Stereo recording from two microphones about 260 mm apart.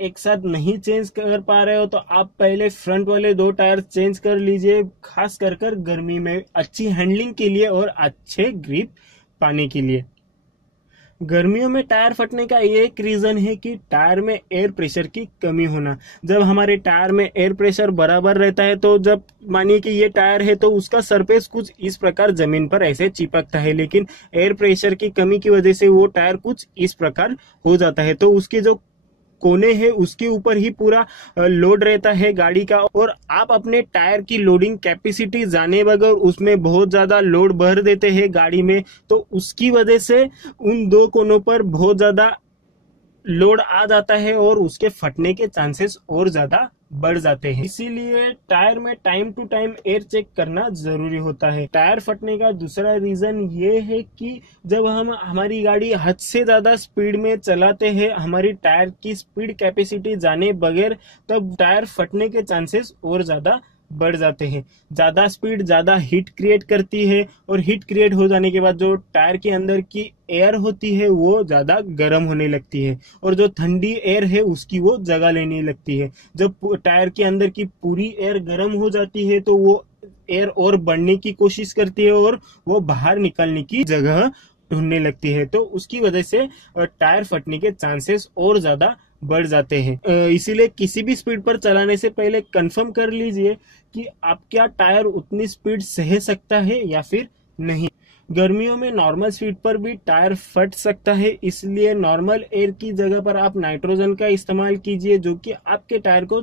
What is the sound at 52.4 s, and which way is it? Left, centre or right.
Speech, right.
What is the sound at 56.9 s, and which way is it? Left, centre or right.
Speech, right.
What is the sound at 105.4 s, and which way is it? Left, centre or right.
Speech, right.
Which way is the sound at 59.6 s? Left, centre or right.
Right.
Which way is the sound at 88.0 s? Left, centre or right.
Right.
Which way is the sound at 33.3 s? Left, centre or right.
Right.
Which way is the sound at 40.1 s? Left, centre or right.
Right.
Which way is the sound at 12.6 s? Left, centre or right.
Right.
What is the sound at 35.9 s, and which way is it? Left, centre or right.
Speech, right.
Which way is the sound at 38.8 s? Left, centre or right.
Right.